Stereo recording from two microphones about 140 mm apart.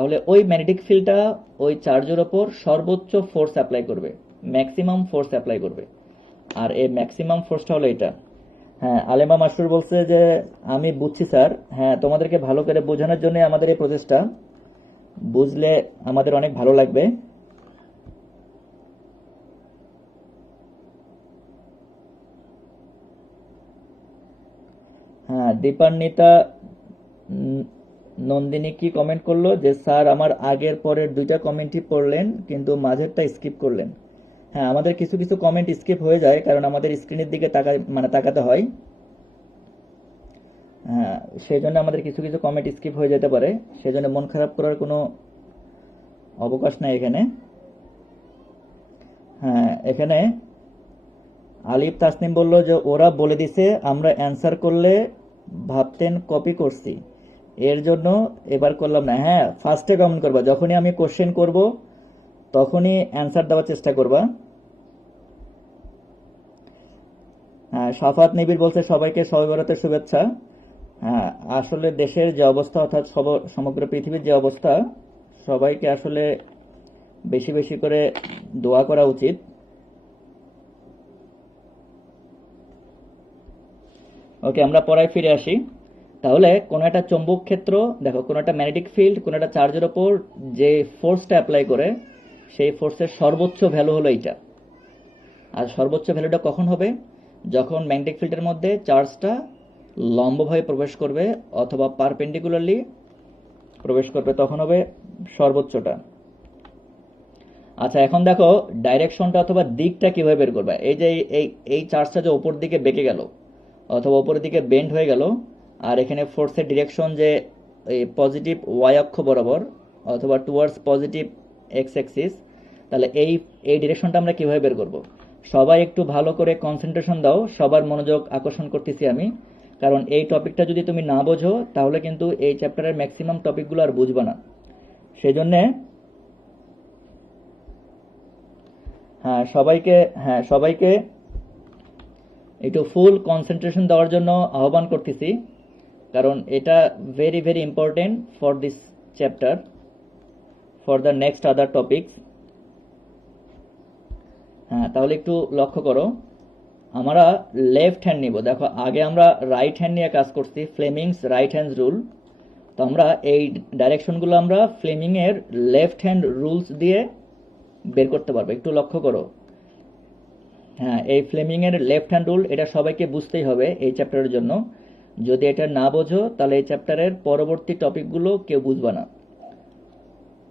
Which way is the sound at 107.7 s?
10° left (ahead or behind).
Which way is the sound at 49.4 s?
15° left (ahead or behind).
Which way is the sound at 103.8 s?
10° left (ahead or behind).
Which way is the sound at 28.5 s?
10° left (ahead or behind).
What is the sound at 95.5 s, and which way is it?
Speech, 10° left (ahead or behind).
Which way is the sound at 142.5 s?
10° left (ahead or behind).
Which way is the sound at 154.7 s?
10° left (ahead or behind).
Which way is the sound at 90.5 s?
10° left (ahead or behind).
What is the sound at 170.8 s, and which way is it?
Speech, 10° left (ahead or behind).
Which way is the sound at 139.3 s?
10° left (ahead or behind).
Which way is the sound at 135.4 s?
10° left (ahead or behind).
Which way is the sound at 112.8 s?
Centre (ahead or behind).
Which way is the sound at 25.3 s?
15° left (ahead or behind).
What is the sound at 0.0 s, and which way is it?
A man's voice, 5° left (ahead or behind).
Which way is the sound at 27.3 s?
15° left (ahead or behind).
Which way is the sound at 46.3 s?
20° left (ahead or behind).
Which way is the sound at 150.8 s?
10° left (ahead or behind).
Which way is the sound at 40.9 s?
20° left (ahead or behind).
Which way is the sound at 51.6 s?
20° left (ahead or behind).